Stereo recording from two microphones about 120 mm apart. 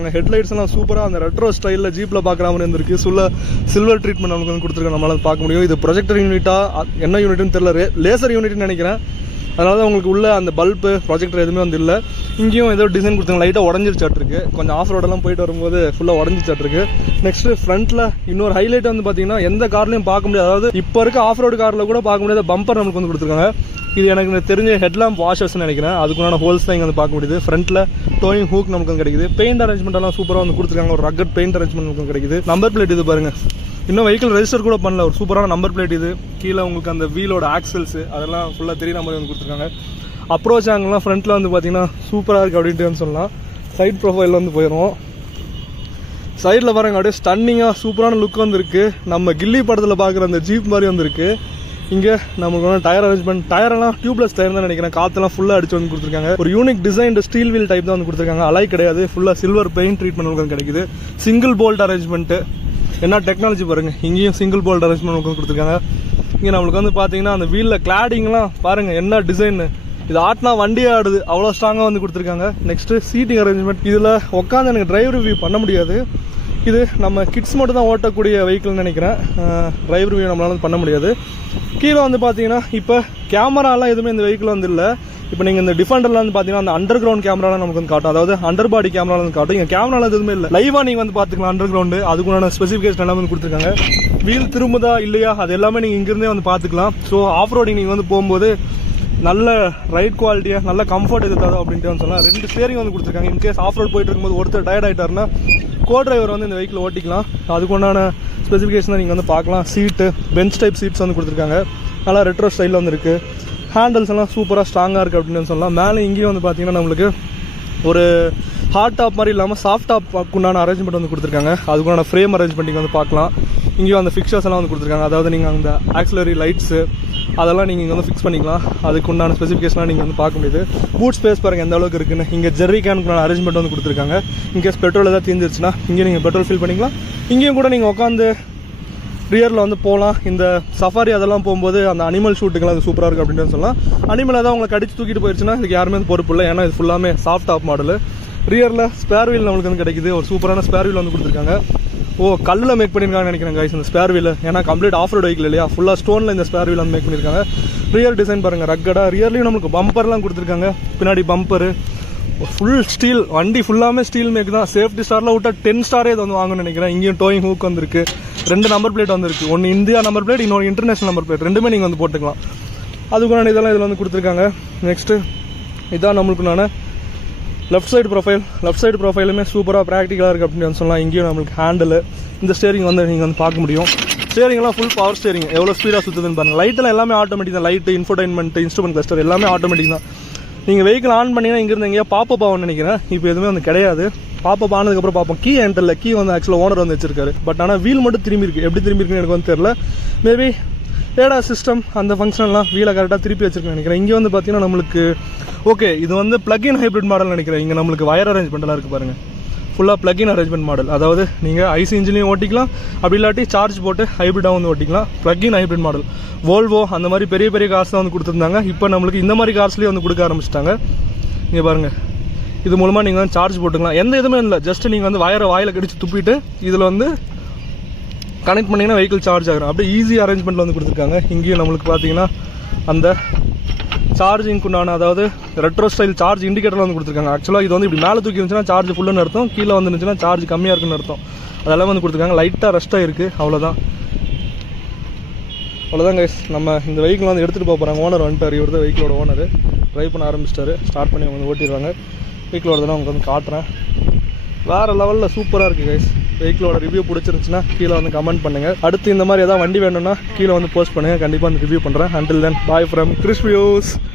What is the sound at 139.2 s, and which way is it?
Speech, 10° left (ahead or behind).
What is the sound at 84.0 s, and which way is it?
Speech, 40° left (ahead or behind).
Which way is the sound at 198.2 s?
30° left (ahead or behind).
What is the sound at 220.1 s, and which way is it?
Speech, 15° left (ahead or behind).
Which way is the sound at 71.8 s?
60° left (ahead or behind).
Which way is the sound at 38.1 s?
20° left (ahead or behind).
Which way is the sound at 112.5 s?
35° left (ahead or behind).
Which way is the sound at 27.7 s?
5° left (ahead or behind).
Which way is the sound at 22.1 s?
45° left (ahead or behind).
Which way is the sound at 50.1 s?
35° left (ahead or behind).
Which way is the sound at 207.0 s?
5° left (ahead or behind).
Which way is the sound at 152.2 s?
5° left (ahead or behind).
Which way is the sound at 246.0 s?
15° left (ahead or behind).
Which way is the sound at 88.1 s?
5° left (ahead or behind).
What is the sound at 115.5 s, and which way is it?
A man's voice, 25° left (ahead or behind).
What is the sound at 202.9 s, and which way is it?
A man's voice, 10° left (ahead or behind).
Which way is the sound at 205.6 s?
20° left (ahead or behind).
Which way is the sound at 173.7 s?
15° left (ahead or behind).